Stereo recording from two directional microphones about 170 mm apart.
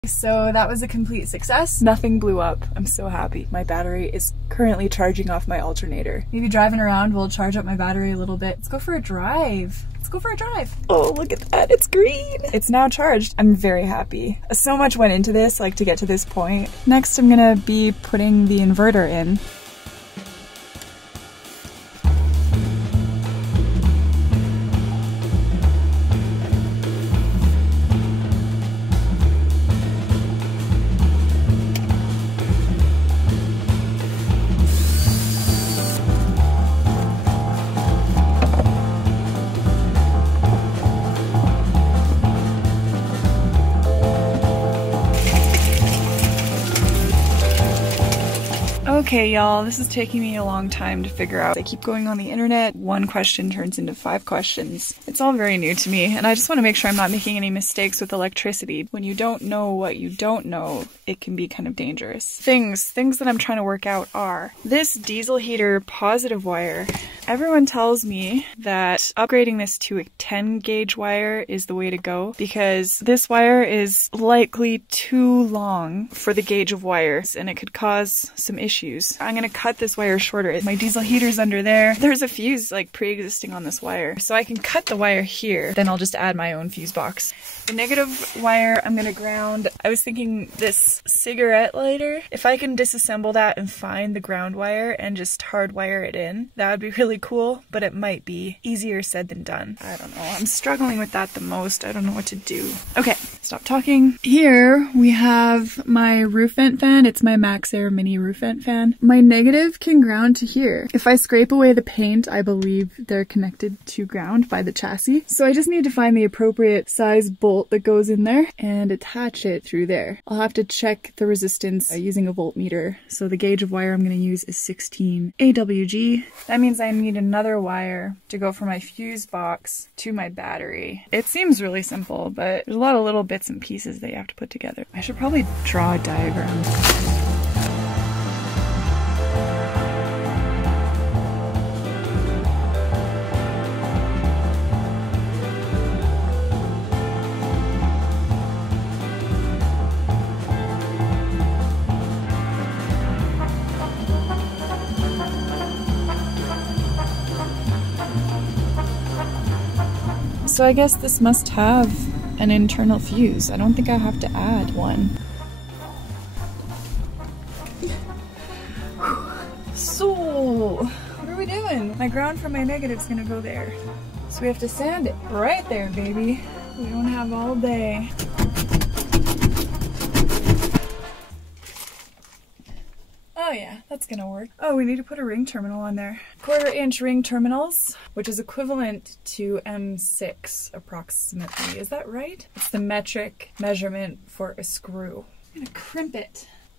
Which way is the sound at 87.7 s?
Centre (ahead or behind).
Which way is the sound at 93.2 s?
15° right (ahead or behind).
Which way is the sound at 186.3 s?
5° left (ahead or behind).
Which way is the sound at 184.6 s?
10° right (ahead or behind).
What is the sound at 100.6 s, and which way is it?
Speech, 5° left (ahead or behind).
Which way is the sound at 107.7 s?
25° right (ahead or behind).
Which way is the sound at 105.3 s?
25° right (ahead or behind).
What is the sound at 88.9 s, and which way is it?
Speech, 30° right (ahead or behind).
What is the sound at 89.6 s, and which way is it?
Speech, 10° right (ahead or behind).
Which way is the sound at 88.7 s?
10° right (ahead or behind).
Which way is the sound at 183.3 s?
Centre (ahead or behind).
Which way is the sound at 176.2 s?
Centre (ahead or behind).